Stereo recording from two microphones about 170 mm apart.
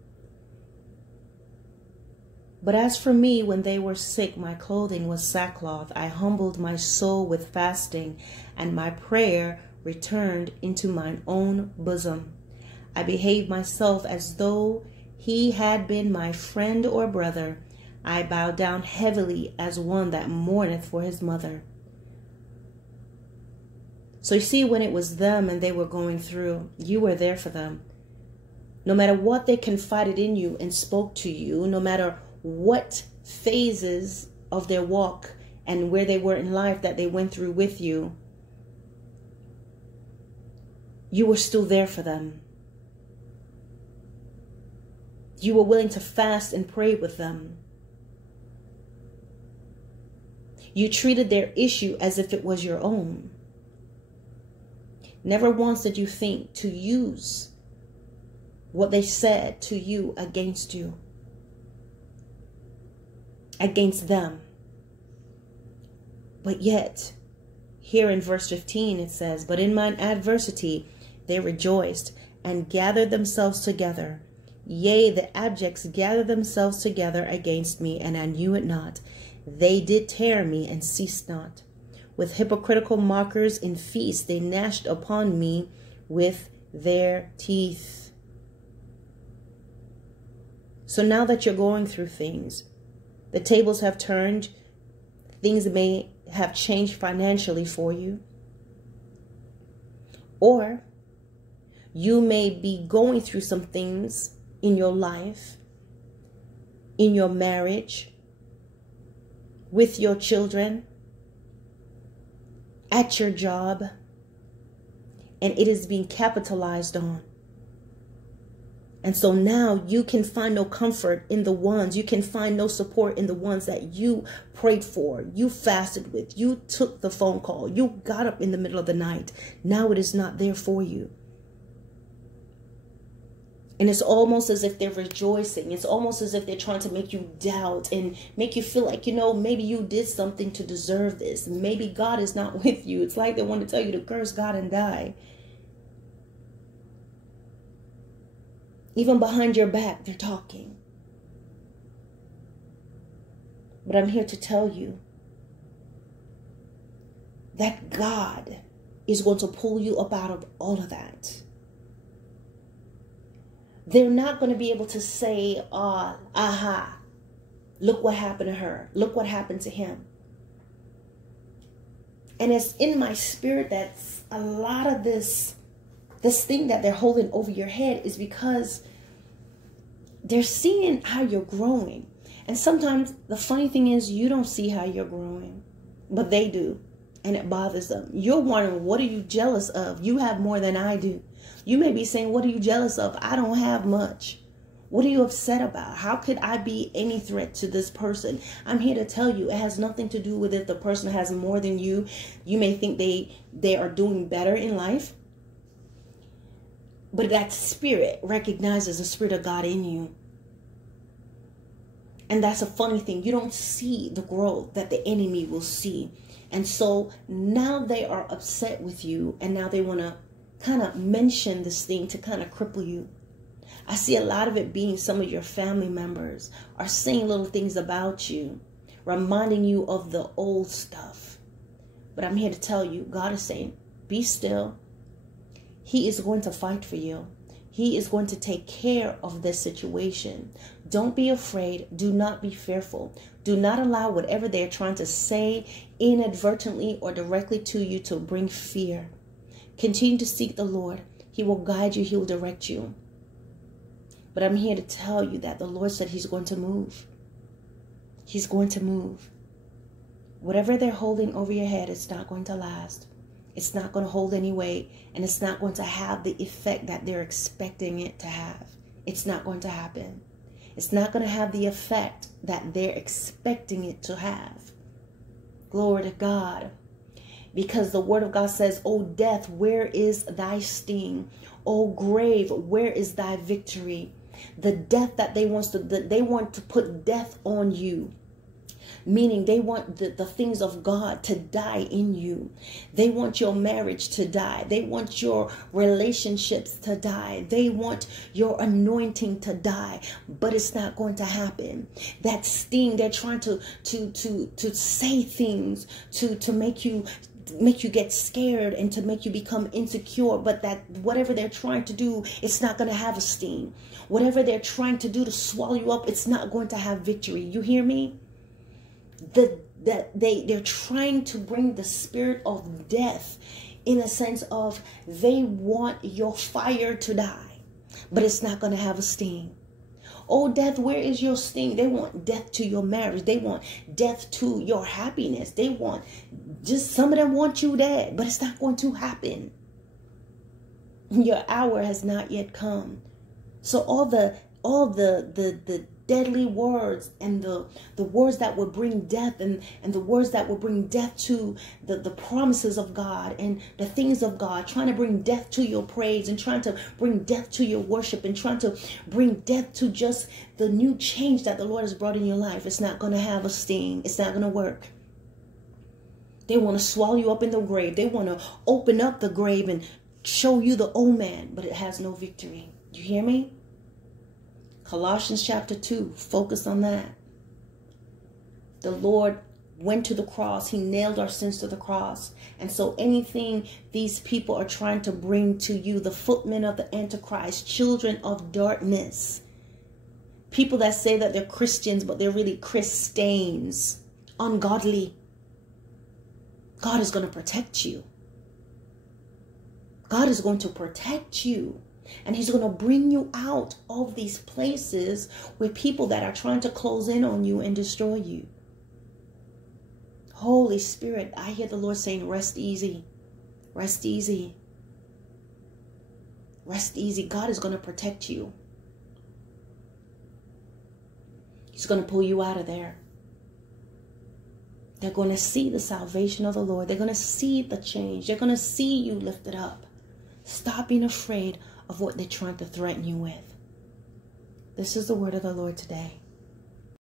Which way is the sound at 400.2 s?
35° right (ahead or behind).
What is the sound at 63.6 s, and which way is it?
Speech, 30° right (ahead or behind).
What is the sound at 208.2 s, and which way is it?
Speech, 20° right (ahead or behind).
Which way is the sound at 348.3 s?
20° right (ahead or behind).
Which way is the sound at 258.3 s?
40° right (ahead or behind).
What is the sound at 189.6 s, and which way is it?
A woman's voice, 35° right (ahead or behind).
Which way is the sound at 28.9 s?
25° right (ahead or behind).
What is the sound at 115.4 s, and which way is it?
Speech, 30° right (ahead or behind).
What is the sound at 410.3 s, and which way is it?
Speech, 25° right (ahead or behind).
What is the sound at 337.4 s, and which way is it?
Speech, 30° right (ahead or behind).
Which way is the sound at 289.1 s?
30° right (ahead or behind).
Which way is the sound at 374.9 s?
30° right (ahead or behind).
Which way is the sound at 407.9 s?
30° right (ahead or behind).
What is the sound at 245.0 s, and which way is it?
A woman's voice, 20° right (ahead or behind).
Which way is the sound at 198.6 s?
35° right (ahead or behind).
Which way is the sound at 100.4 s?
30° right (ahead or behind).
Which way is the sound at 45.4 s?
30° right (ahead or behind).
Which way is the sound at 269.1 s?
25° right (ahead or behind).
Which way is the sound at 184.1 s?
30° right (ahead or behind).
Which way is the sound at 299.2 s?
30° right (ahead or behind).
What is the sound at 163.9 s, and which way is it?
A woman's voice, 35° right (ahead or behind).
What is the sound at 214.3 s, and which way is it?
Speech, 40° right (ahead or behind).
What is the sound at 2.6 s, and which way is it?
Speech, 25° right (ahead or behind).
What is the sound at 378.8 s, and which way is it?
Speech, 35° right (ahead or behind).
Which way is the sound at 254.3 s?
25° right (ahead or behind).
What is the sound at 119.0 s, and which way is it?
Speech, 25° right (ahead or behind).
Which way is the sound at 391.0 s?
25° right (ahead or behind).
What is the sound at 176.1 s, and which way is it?
A woman's voice, 30° right (ahead or behind).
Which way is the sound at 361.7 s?
25° right (ahead or behind).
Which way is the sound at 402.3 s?
35° right (ahead or behind).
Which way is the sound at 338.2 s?
20° right (ahead or behind).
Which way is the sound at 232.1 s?
35° right (ahead or behind).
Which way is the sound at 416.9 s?
35° right (ahead or behind).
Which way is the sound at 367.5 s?
35° right (ahead or behind).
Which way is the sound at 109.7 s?
30° right (ahead or behind).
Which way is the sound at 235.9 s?
35° right (ahead or behind).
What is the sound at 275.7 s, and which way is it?
Speech, 35° right (ahead or behind).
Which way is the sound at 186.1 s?
30° right (ahead or behind).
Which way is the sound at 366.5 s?
25° right (ahead or behind).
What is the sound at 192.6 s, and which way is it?
A woman's voice, 20° right (ahead or behind).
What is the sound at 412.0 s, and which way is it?
Speech, 35° right (ahead or behind).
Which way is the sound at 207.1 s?
35° right (ahead or behind).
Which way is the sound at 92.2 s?
30° right (ahead or behind).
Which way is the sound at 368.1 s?
30° right (ahead or behind).